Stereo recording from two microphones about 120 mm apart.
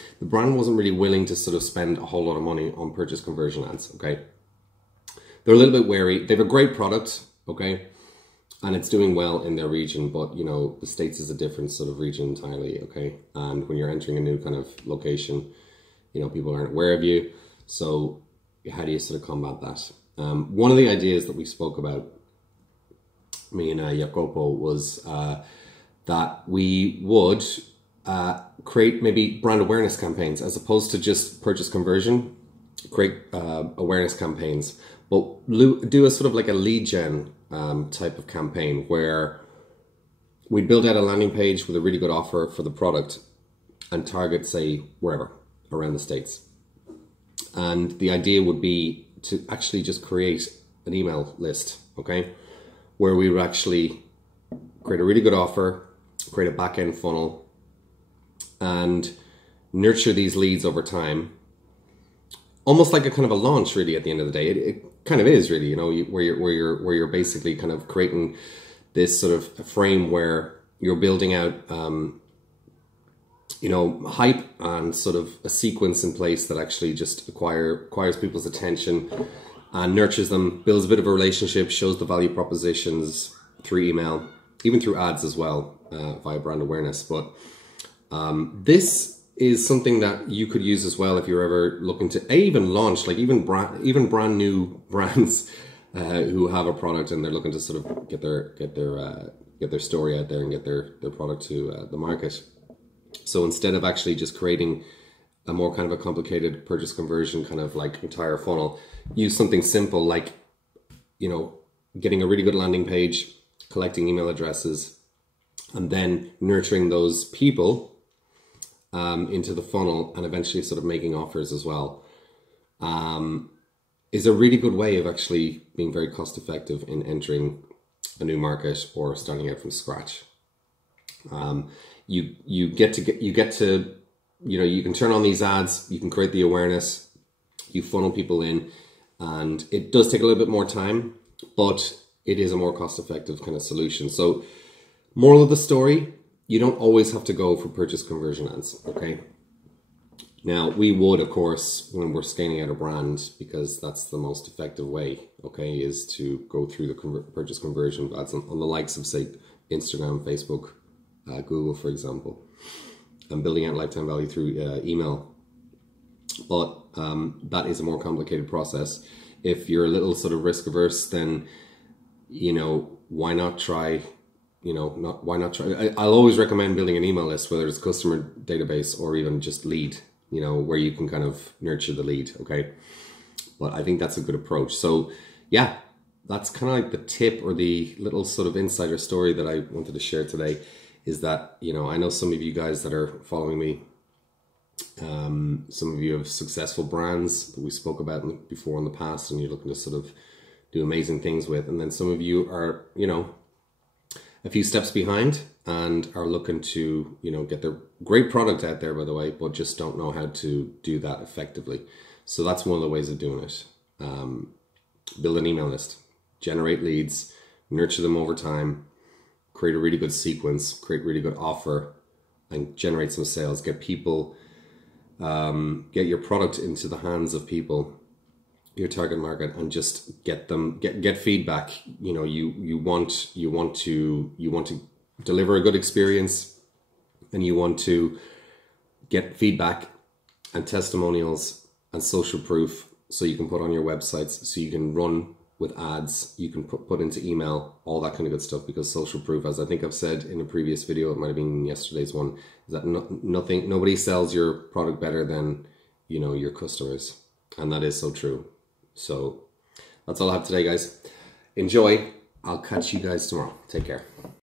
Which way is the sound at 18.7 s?
40° left (ahead or behind).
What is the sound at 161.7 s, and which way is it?
Speech, 40° left (ahead or behind).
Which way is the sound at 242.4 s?
45° left (ahead or behind).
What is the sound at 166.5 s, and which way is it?
Speech, 50° left (ahead or behind).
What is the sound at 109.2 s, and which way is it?
Speech, 15° right (ahead or behind).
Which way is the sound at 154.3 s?
40° left (ahead or behind).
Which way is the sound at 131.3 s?
45° left (ahead or behind).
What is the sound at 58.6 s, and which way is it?
Speech, 40° left (ahead or behind).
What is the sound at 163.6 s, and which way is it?
Speech, 50° left (ahead or behind).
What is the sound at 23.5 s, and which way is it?
Speech, 45° left (ahead or behind).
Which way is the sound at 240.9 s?
50° left (ahead or behind).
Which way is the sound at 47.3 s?
45° left (ahead or behind).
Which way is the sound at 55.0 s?
40° left (ahead or behind).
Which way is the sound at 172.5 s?
45° left (ahead or behind).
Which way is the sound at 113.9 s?
5° right (ahead or behind).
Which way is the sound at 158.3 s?
Centre (ahead or behind).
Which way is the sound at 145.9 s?
5° right (ahead or behind).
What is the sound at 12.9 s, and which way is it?
Speech, 45° left (ahead or behind).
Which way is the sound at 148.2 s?
40° left (ahead or behind).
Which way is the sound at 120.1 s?
10° right (ahead or behind).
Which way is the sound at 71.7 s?
45° left (ahead or behind).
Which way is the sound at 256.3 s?
40° left (ahead or behind).